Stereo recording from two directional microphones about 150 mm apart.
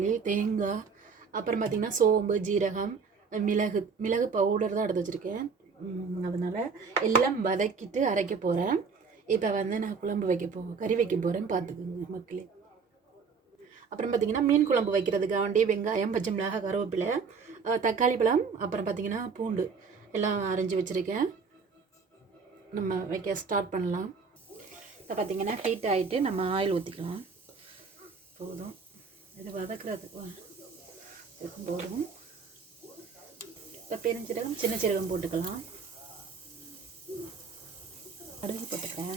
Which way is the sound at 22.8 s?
65° right (ahead or behind).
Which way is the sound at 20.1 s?
55° right (ahead or behind).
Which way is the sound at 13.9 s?
55° right (ahead or behind).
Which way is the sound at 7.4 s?
55° right (ahead or behind).